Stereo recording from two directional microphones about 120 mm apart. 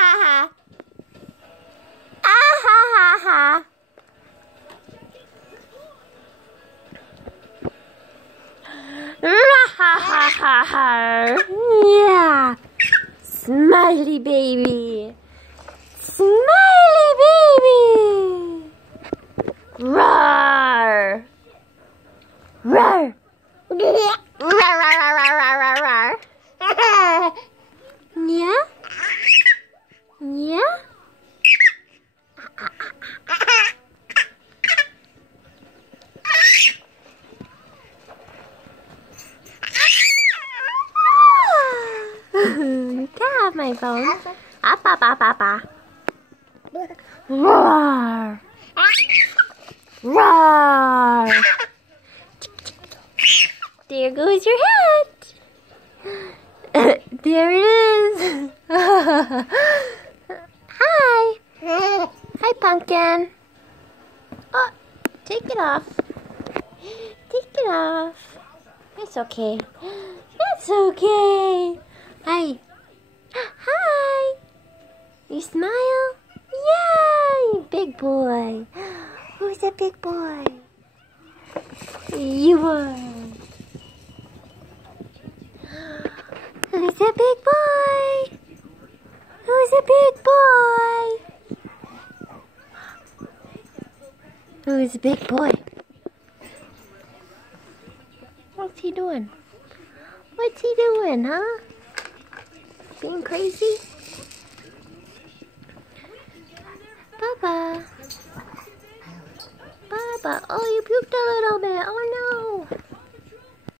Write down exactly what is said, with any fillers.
ha. Ah ha ha ha. Ha ha ha ha. Yeah. Smiley baby. Smiley baby. Roar. Roar. Roar, roar, roar, roar, roar. Yeah? Yeah? You can't have my phone. Up, up, up, up, up. Roar. Roar. There goes your hat. There it is. Hi. Hi, Pumpkin. Oh, take it off. Take it off. It's okay. It's okay. Hi. Hi. You smile? Yeah, you big boy. Who's a big boy? You are. Who's a big boy? Who's a big boy? Who's a big boy? What's he doing? What's he doing, huh? Being crazy? Baba. Baba. Oh, you puked a little bit. Oh, no.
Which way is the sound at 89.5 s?
15° right (ahead or behind).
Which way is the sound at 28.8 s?
30° left (ahead or behind).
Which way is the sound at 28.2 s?
5° left (ahead or behind).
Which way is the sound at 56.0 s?
15° left (ahead or behind).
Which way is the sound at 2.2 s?
15° right (ahead or behind).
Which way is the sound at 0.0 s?
75° right (ahead or behind).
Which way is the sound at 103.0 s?
25° left (ahead or behind).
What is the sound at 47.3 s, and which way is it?
Speech, 20° left (ahead or behind).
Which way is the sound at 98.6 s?
5° left (ahead or behind).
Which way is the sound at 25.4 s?
30° left (ahead or behind).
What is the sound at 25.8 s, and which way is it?
Babbling, 25° left (ahead or behind).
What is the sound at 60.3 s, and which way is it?
A child's voice, 10° left (ahead or behind).